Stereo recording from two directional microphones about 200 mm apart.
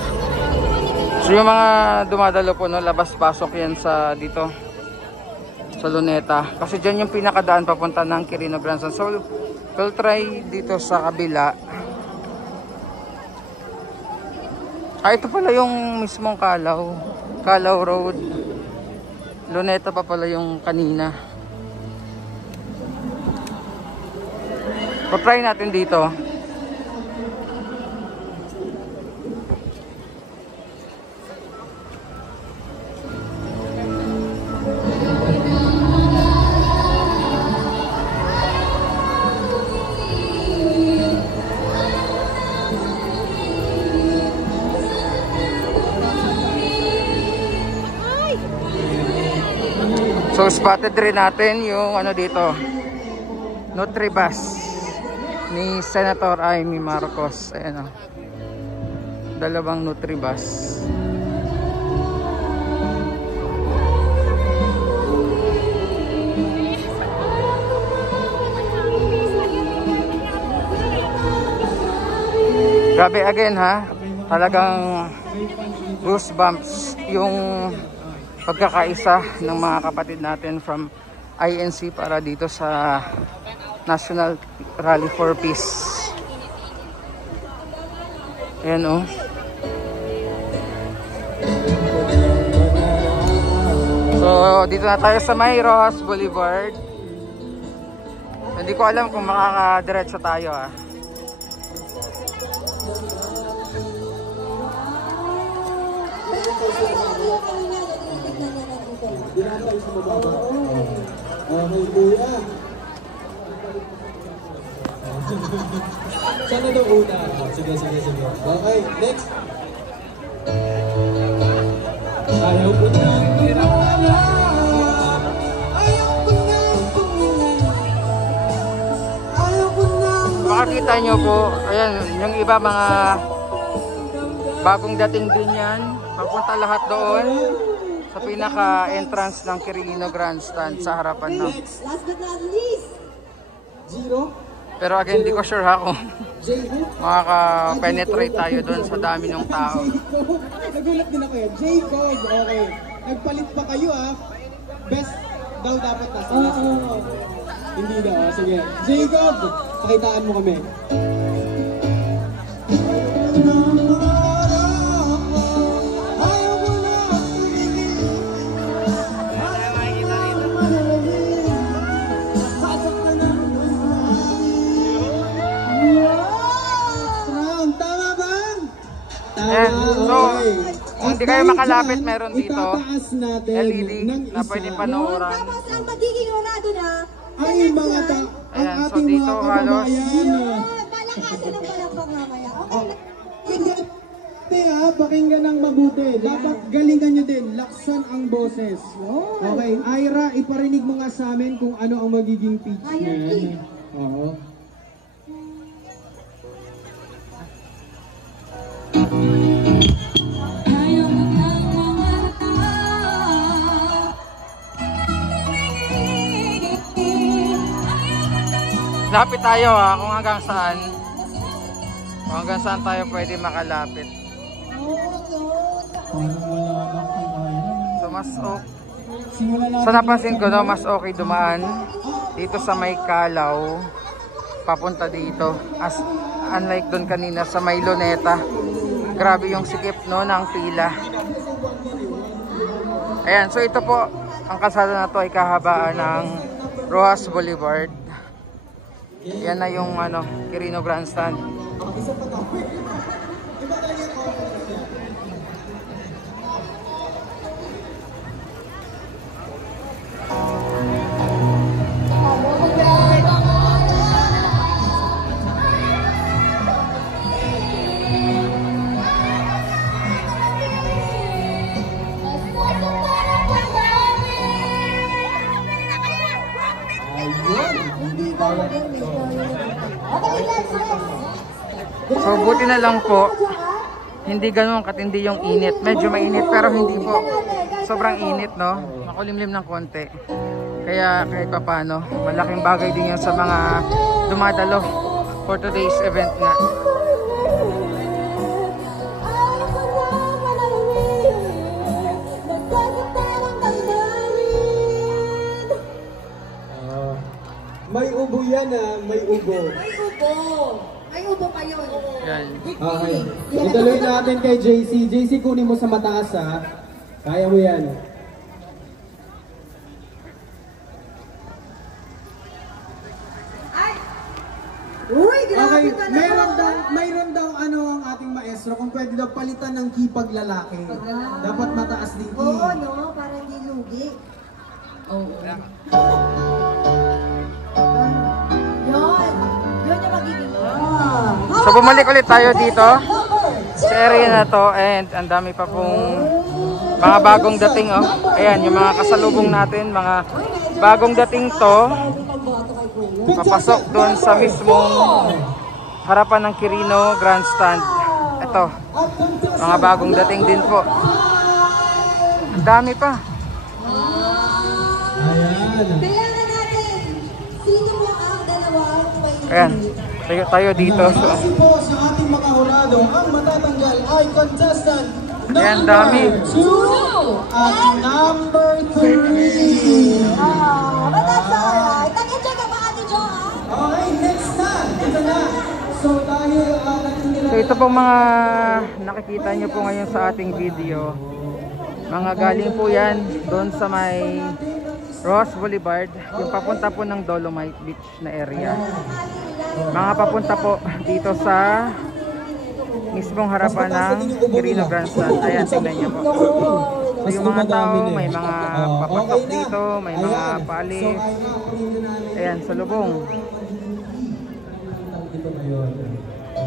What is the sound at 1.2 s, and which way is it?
A man's voice, 5° right (ahead or behind).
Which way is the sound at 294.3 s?
10° right (ahead or behind).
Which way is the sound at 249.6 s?
15° right (ahead or behind).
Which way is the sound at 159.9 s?
50° right (ahead or behind).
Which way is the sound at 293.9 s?
20° right (ahead or behind).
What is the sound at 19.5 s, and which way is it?
A man's voice, 10° right (ahead or behind).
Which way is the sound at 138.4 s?
5° right (ahead or behind).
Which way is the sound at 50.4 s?
15° right (ahead or behind).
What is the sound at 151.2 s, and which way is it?
Speech, 50° right (ahead or behind).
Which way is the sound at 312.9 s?
25° right (ahead or behind).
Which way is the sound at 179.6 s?
10° right (ahead or behind).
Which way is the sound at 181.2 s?
5° right (ahead or behind).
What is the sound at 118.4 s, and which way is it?
Speech, 55° right (ahead or behind).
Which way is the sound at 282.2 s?
5° right (ahead or behind).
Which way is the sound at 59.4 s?
10° right (ahead or behind).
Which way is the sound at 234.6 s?
15° right (ahead or behind).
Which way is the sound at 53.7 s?
15° right (ahead or behind).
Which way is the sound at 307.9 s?
25° right (ahead or behind).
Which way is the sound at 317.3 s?
30° right (ahead or behind).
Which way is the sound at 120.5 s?
55° right (ahead or behind).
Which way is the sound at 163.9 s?
35° right (ahead or behind).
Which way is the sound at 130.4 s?
Centre (ahead or behind).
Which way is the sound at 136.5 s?
Centre (ahead or behind).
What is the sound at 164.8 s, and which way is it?
Music, 60° right (ahead or behind).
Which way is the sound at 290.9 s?
20° right (ahead or behind).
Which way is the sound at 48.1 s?
50° right (ahead or behind).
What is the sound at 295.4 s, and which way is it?
Speech, centre (ahead or behind).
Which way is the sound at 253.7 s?
55° right (ahead or behind).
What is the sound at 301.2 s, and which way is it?
Music, 35° right (ahead or behind).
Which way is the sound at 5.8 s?
5° left (ahead or behind).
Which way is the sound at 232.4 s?
5° right (ahead or behind).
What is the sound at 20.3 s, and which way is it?
A man's voice, 25° right (ahead or behind).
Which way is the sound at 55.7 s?
15° right (ahead or behind).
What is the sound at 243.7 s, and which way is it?
A man's voice, 5° right (ahead or behind).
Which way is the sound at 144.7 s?
5° right (ahead or behind).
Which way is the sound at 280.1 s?
20° right (ahead or behind).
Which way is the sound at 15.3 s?
15° right (ahead or behind).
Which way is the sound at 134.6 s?
5° right (ahead or behind).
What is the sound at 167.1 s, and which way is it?
Music, 55° right (ahead or behind).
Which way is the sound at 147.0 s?
15° right (ahead or behind).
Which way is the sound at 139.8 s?
20° right (ahead or behind).